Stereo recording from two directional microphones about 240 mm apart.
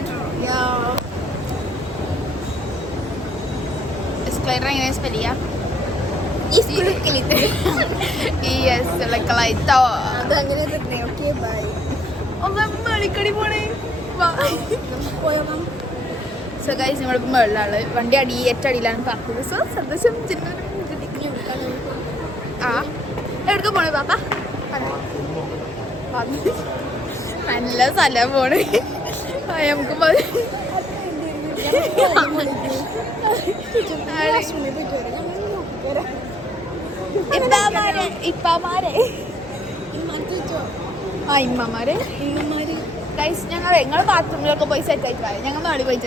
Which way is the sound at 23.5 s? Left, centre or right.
Centre.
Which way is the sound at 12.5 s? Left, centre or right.
Centre.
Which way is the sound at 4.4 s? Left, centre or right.
Centre.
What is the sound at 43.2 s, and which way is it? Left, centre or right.
A woman's voice, centre.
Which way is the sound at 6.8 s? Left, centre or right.
Centre.